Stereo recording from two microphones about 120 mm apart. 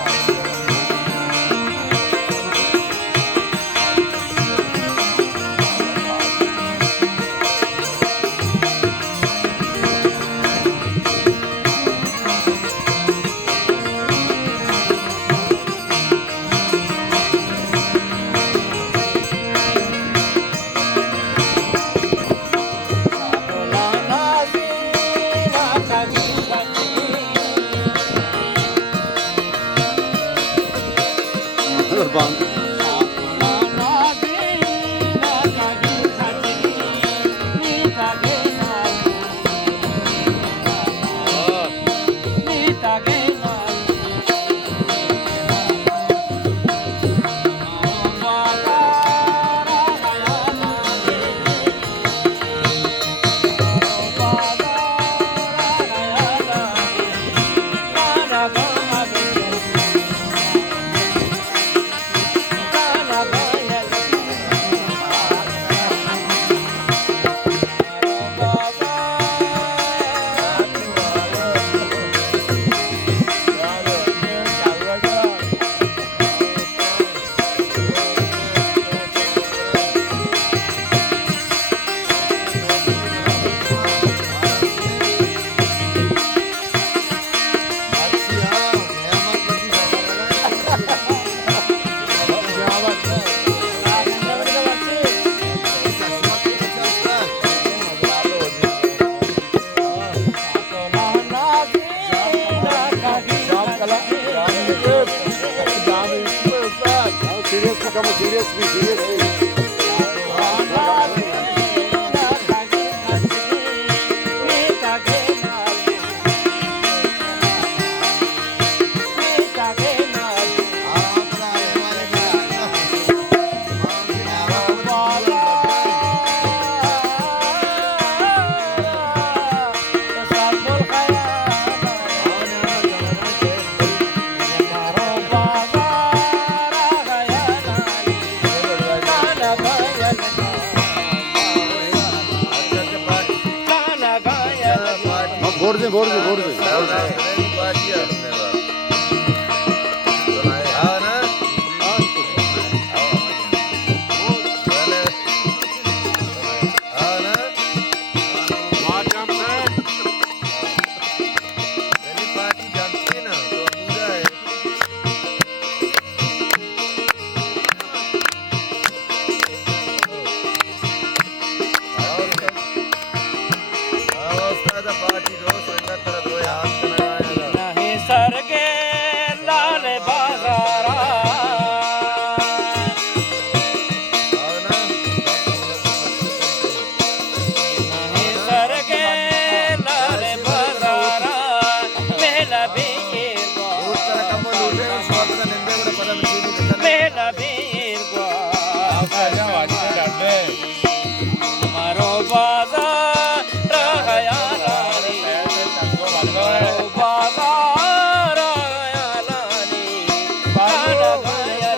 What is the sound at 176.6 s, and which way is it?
Music, 30° left (ahead or behind).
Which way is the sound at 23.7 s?
25° right (ahead or behind).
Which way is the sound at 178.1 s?
5° left (ahead or behind).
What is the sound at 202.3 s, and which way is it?
Music, centre (ahead or behind).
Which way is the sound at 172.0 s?
35° left (ahead or behind).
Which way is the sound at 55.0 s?
25° right (ahead or behind).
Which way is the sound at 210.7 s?
20° left (ahead or behind).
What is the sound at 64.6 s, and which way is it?
Music, 20° right (ahead or behind).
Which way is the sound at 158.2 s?
35° left (ahead or behind).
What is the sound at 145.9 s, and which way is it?
Speech, 35° left (ahead or behind).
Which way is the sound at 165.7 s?
35° left (ahead or behind).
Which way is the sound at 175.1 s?
20° left (ahead or behind).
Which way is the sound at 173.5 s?
35° left (ahead or behind).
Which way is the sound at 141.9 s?
25° left (ahead or behind).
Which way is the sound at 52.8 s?
35° right (ahead or behind).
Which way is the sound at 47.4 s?
45° right (ahead or behind).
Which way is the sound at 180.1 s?
20° left (ahead or behind).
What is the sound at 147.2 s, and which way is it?
Music, 35° left (ahead or behind).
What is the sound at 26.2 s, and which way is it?
Music, 45° right (ahead or behind).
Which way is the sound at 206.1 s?
20° left (ahead or behind).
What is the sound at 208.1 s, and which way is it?
Music, 5° right (ahead or behind).